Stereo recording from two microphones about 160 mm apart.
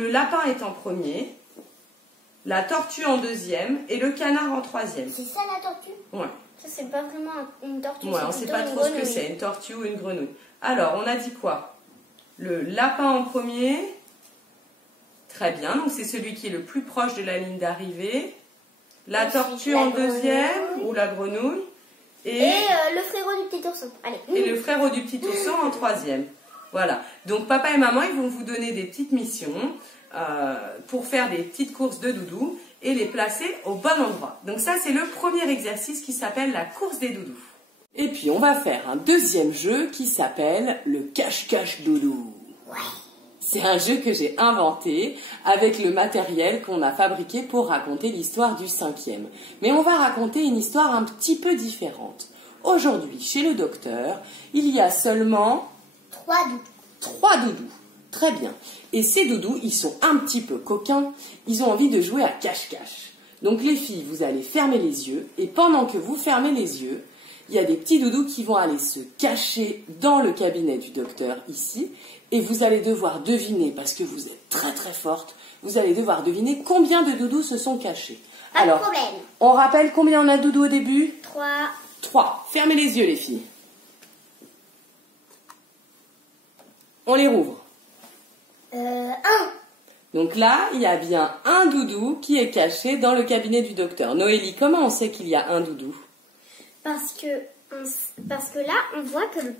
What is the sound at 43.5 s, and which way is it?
Speech, 35° right (ahead or behind).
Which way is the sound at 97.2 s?
10° left (ahead or behind).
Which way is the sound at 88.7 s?
20° left (ahead or behind).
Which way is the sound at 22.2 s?
10° right (ahead or behind).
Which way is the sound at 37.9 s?
40° right (ahead or behind).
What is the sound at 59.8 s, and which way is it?
A woman's voice, 35° right (ahead or behind).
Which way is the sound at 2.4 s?
5° left (ahead or behind).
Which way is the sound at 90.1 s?
35° right (ahead or behind).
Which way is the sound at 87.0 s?
40° right (ahead or behind).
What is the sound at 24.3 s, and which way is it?
Speech, centre (ahead or behind).